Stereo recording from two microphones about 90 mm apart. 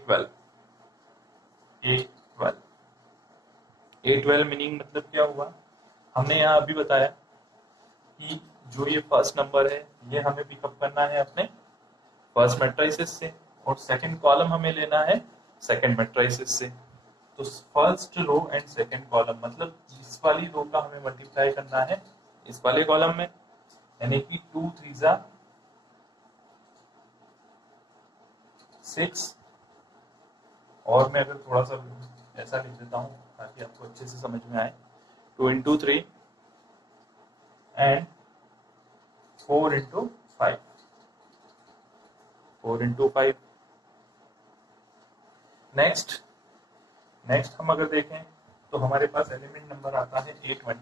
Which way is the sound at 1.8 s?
40° right (ahead or behind).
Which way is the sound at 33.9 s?
60° right (ahead or behind).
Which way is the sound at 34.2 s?
45° right (ahead or behind).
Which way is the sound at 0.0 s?
40° right (ahead or behind).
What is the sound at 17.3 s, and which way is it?
Speech, 50° right (ahead or behind).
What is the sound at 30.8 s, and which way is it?
Speech, 45° right (ahead or behind).